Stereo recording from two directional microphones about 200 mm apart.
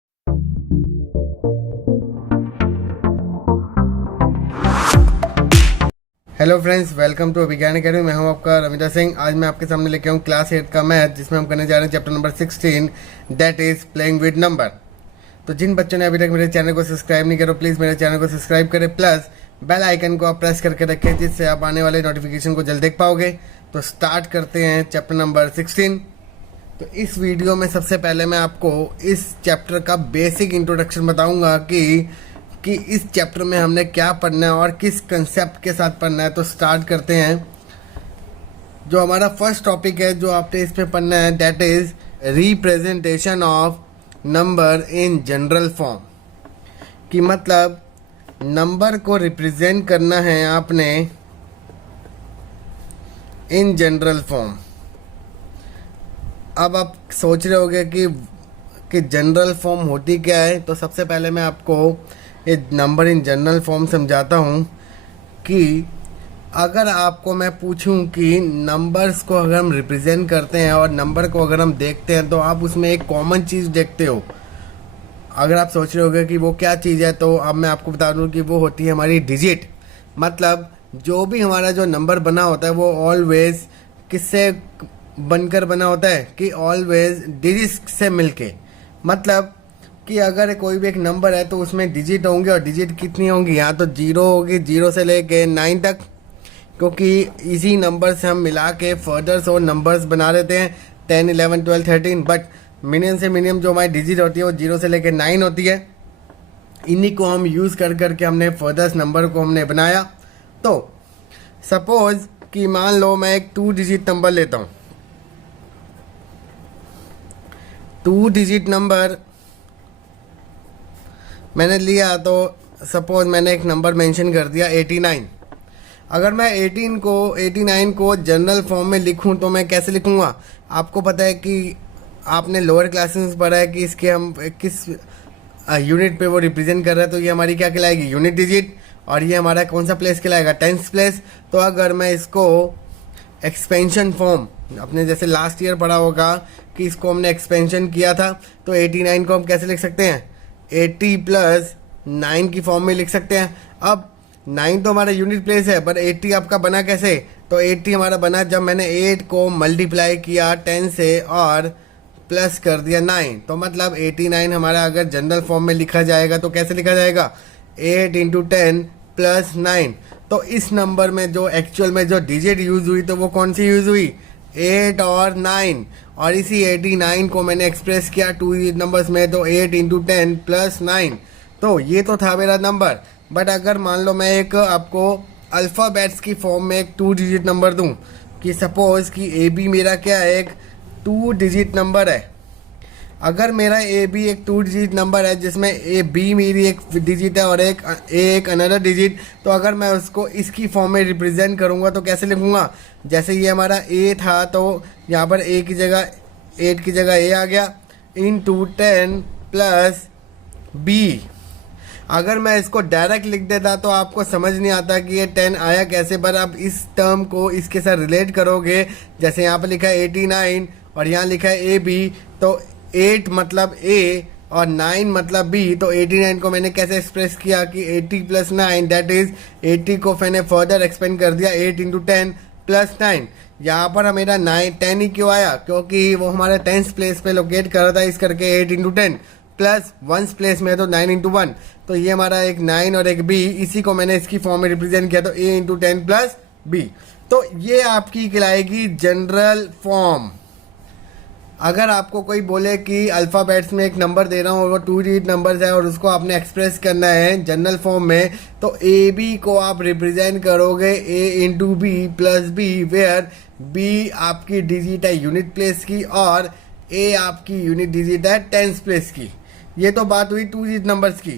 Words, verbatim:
Hello friends, welcome to विज्ञान academy. मैं हूं आपका रविंद्र सिंह। आज मैं आपके सामने लेके आऊँ क्लास एट का मैथ, जिसमें हम करने जा रहे हैं chapter number sixteen, that is playing with number. तो जिन बच्चों ने अभी तक मेरे चैनल को सब्सक्राइब नहीं करो, प्लीज़ मेरे चैनल को सब्सक्राइब करें, प्लस बेल आइकन को आप प्रेस करके रखें, जिससे आप आने वाले नोटिफिकेशन को जल्द देख पाओगे। तो स्टार्ट करते हैं चैप्टर नंबर सिक्सटीन। तो इस वीडियो में सबसे पहले मैं आपको इस चैप्टर का बेसिक इंट्रोडक्शन बताऊंगा कि कि इस चैप्टर में हमने क्या पढ़ना है और किस कंसेप्ट के साथ पढ़ना है। तो स्टार्ट करते हैं। जो हमारा फर्स्ट टॉपिक है जो आपने इसमें पढ़ना है, that is representation of number in general form. कि मतलब नंबर को रिप्रेजेंट करना है आपने इन जनरल फॉर्म। अब आप सोच रहे होंगे कि कि जनरल फॉर्म होती क्या है। तो सबसे पहले मैं आपको ये नंबर इन जनरल फॉर्म समझाता हूँ कि अगर आपको मैं पूछूं कि नंबर्स को अगर हम रिप्रेजेंट करते हैं और नंबर को अगर हम देखते हैं, तो आप उसमें एक कॉमन चीज़ देखते हो। अगर आप सोच रहे होगे कि वो क्या चीज़ है, तो अब मैं आपको बता दूं कि वो होती है हमारी डिजिट। मतलब जो भी हमारा जो नंबर बना होता है वो ऑलवेज किससे बनकर बना होता है कि ऑलवेज डिजिट से मिलके। मतलब कि अगर कोई भी एक नंबर है तो उसमें डिजिट होंगे, और डिजिट कितनी होंगी, या तो जीरो होगी, जीरो से लेके नाइन तक, क्योंकि इसी नंबर से हम मिला के फर्दर और नंबर्स बना लेते हैं ten, eleven, twelve, thirteen. But minimum से मिनिमम जो हमारी डिजिट होती है वो जीरो से लेके नाइन होती है। इन्हीं को हम यूज़ कर करके हमने फर्दर नंबर को हमने बनाया। तो सपोज कि मान लो मैं एक टू डिजिट नंबर लेता हूँ। टू डिजिट नंबर मैंने लिया, तो सपोज मैंने एक नंबर मेंशन कर दिया एटी नाइन। अगर मैं एटीन को एटी नाइन को जनरल फॉर्म में लिखूं तो मैं कैसे लिखूंगा? आपको पता है कि आपने लोअर क्लासेस में पढ़ा है कि इसके हम किस यूनिट पे वो रिप्रेजेंट कर रहा है। तो ये हमारी क्या कहलाएगी? Unit digit. और ये हमारा कौन सा प्लेस कहलाएगा? Tens place. तो अगर मैं इसको एक्सपेंशन फॉर्म, अपने जैसे लास्ट ईयर पढ़ा होगा कि इसको हमने एक्सपेंशन किया था, तो एटी नाइन को हम कैसे लिख सकते हैं? एटी प्लस नाइन की फॉर्म में लिख सकते हैं। अब नाइन तो हमारा यूनिट प्लेस है, पर एटी आपका बना कैसे? तो एटी हमारा बना जब मैंने एट को मल्टीप्लाई किया टेन से और प्लस कर दिया नाइन। तो मतलब एटी नाइन हमारा अगर जनरल फॉर्म में लिखा जाएगा तो कैसे लिखा जाएगा? Eight into ten plus nine. तो इस नंबर में जो एक्चुअल में जो डिजिट यूज हुई तो वो कौन सी यूज हुई? एट और नाइन। और इसी एटी नाइन को मैंने एक्सप्रेस किया टू डिजिट नंबर्स में, तो eight into ten plus nine. तो ये तो था मेरा नंबर। बट अगर मान लो मैं एक आपको अल्फ़ाबेट्स की फॉर्म में एक टू डिजिट नंबर दूं कि सपोज कि ए बी मेरा क्या है? एक टू डिजिट नंबर है। अगर मेरा ए बी एक टू डिजिट नंबर है जिसमें ए बी मेरी एक डिजिट है और एक एक अनदर डिजिट, तो अगर मैं उसको इसकी फॉर्म में रिप्रेजेंट करूँगा तो कैसे लिखूँगा? जैसे ये हमारा ए था, तो यहाँ पर ए की जगह एट की जगह ए आ गया, इन टू टेन प्लस बी। अगर मैं इसको डायरेक्ट लिख देता तो आपको समझ नहीं आता कि ये टेन आया कैसे। पर अब इस टर्म को इसके साथ रिलेट करोगे, जैसे यहाँ पर लिखा है एटी नाइन और यहाँ लिखा है ए बी, तो एट मतलब ए और नाइन मतलब बी। तो एटी नाइन को मैंने कैसे एक्सप्रेस किया कि eighty plus nine, that is eighty को मैंने फर्दर एक्सपेंड कर दिया eight into ten plus nine. यहाँ पर मेरा नाइन टेन ही क्यों आया? क्योंकि वो हमारे टेंस प्लेस पे लोकेट कर रहा था, इस करके eight into ten plus ones place में तो नाइन इंटू वन। तो ये हमारा एक नाइन और एक बी, इसी को मैंने इसकी फॉर्म में रिप्रेजेंट किया, तो ए इंटू टेन प्लस बी। तो ये आपकी कहलाएगी जनरल फॉर्म। अगर आपको कोई बोले कि अल्फ़ाबेट्स में एक नंबर दे रहा हूँ और वो टू डिजिट नंबर्स है और उसको आपने एक्सप्रेस करना है जनरल फॉर्म में, तो ए बी को आप रिप्रेजेंट करोगे ए into B plus B, where B आपकी डिजिट है यूनिट प्लेस की और ए आपकी यूनिट डिजिट है टेंस प्लेस की। ये तो बात हुई टू डिजिट नंबर्स की।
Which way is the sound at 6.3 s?
50° right (ahead or behind).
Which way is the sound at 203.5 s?
45° right (ahead or behind).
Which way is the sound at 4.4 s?
Centre (ahead or behind).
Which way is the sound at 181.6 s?
50° right (ahead or behind).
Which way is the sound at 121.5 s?
50° right (ahead or behind).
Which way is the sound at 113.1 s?
50° right (ahead or behind).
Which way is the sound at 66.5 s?
45° right (ahead or behind).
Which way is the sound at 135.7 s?
45° right (ahead or behind).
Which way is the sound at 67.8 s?
45° right (ahead or behind).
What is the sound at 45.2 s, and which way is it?
A man's voice, 40° right (ahead or behind).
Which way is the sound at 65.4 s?
50° right (ahead or behind).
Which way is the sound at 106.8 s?
50° right (ahead or behind).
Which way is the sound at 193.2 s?
50° right (ahead or behind).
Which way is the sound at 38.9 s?
45° right (ahead or behind).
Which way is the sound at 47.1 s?
55° right (ahead or behind).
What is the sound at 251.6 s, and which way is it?
Speech, 40° right (ahead or behind).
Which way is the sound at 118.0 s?
50° right (ahead or behind).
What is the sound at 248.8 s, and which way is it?
Speech, 55° right (ahead or behind).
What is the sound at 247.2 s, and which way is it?
Speech, 55° right (ahead or behind).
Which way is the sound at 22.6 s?
50° right (ahead or behind).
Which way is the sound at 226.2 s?
40° right (ahead or behind).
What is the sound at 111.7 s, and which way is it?
Speech, 55° right (ahead or behind).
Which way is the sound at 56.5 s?
55° right (ahead or behind).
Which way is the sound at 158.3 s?
45° right (ahead or behind).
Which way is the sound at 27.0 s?
45° right (ahead or behind).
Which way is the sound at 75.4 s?
45° right (ahead or behind).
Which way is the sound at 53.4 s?
55° right (ahead or behind).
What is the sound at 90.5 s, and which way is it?
Speech, 40° right (ahead or behind).